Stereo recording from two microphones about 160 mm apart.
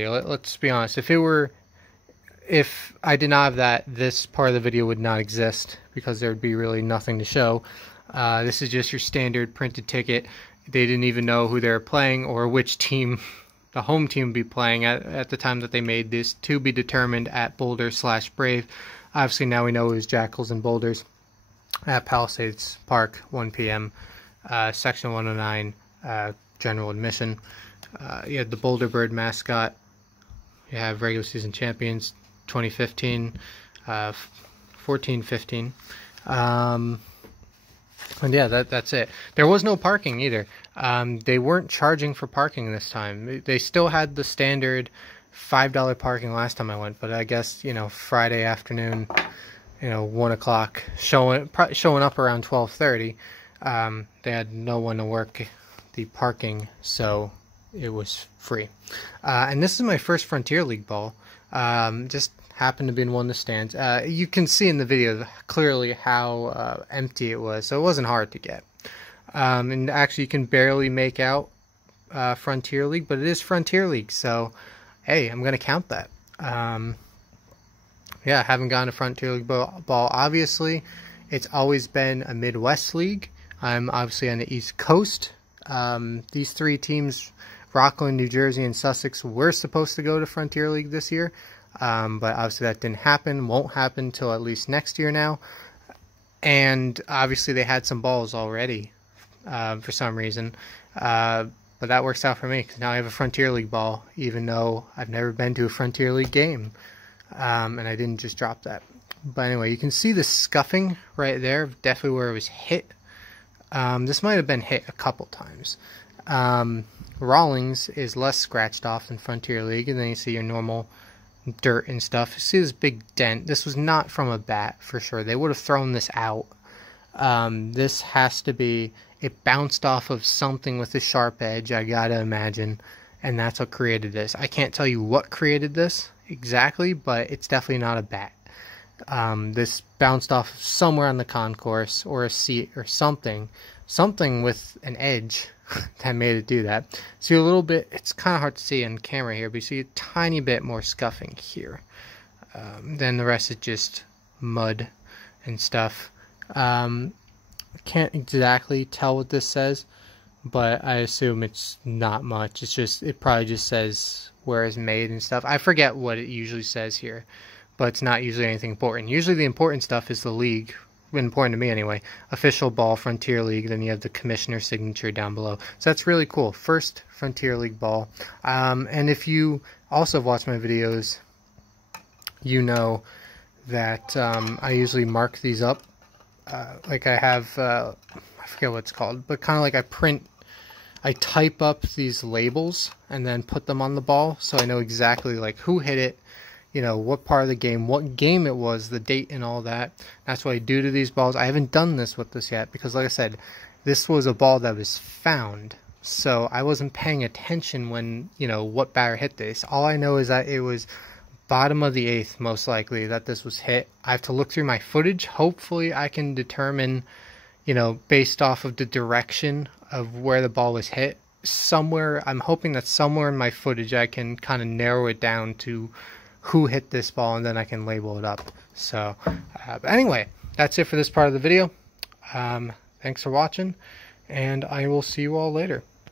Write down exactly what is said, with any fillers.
Let, let's be honest, if it were, if I did not have that, this part of the video would not exist because there would be really nothing to show. Uh, this is just your standard printed ticket. They didn't even know who they were playing or which team the home team would be playing at, at the time that they made this, to be determined at Boulder slash Brave. Obviously now we know it was Jackals and Boulders at Palisades Park, one P M Uh, Section one oh nine, uh, general admission. Uh, you had the Boulder Bird mascot. You have regular season champions, twenty fifteen, uh, fourteen fifteen. Um, and yeah, that that's it. There was no parking either. Um, they weren't charging for parking this time. They still had the standard five dollar parking last time I went, but I guess, you know, Friday afternoon, you know, one o'clock, showing showing up around twelve thirty. Um, they had no one to work the parking, so it was free. Uh, and this is my first Frontier League ball. Um, just happened to be in one of the stands. Uh, you can see in the video clearly how uh, empty it was, so it wasn't hard to get. Um, and actually you can barely make out uh, Frontier League, but it is Frontier League, so hey, I'm going to count that. Um, yeah, I haven't gotten a Frontier League ball. Obviously, it's always been a Midwest League. I'm obviously on the East Coast. Um, these three teams, Rockland, New Jersey, and Sussex, were supposed to go to Frontier League this year, um, but obviously that didn't happen, won't happen until at least next year now. And obviously they had some balls already uh, for some reason, uh, but that works out for me because now I have a Frontier League ball, even though I've never been to a Frontier League game, um, and I didn't just drop that. But anyway, you can see the scuffing right there, definitely where it was hit. Um, this might have been hit a couple times. Um, Rawlings is less scratched off than Frontier League, and then you see your normal dirt and stuff. You see this big dent. This was not from a bat for sure. They would have thrown this out. Um, this has to be, it bounced off of something with a sharp edge, I gotta imagine, and that's what created this. I can't tell you what created this exactly, but it's definitely not a bat. Um, this bounced off somewhere on the concourse or a seat or something, something with an edge that made it do that. See a little bit, it's kind of hard to see on camera here, but you see a tiny bit more scuffing here. Um, then the rest is just mud and stuff. Um, can't exactly tell what this says, but I assume it's not much. It's just, it probably just says where it's made and stuff. I forget what it usually says here, but it's not usually anything important. Usually the important stuff is the league, important to me anyway, official ball, Frontier League, then you have the commissioner's signature down below. So that's really cool. First Frontier League ball. Um, and if you also have watched my videos, you know that um, I usually mark these up. Uh, like I have, uh, I forget what it's called, but kind of like I print, I type up these labels and then put them on the ball so I know exactly like who hit it, you know, what part of the game, what game it was, the date and all that. That's what I do to these balls. I haven't done this with this yet because, like I said, this was a ball that was found. So I wasn't paying attention when, you know, what batter hit this. All I know is that it was bottom of the eighth, most likely, that this was hit. I have to look through my footage. Hopefully I can determine, you know, based off of the direction of where the ball was hit. Somewhere, I'm hoping that somewhere in my footage I can kind of narrow it down to who hit this ball, and then I can label it up. So, uh, but anyway, that's it for this part of the video. Um, thanks for watching, and I will see you all later.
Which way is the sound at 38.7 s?
5° left (ahead or behind).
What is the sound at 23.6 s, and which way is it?
Speech, 15° left (ahead or behind).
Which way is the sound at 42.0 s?
5° left (ahead or behind).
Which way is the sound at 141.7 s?
25° left (ahead or behind).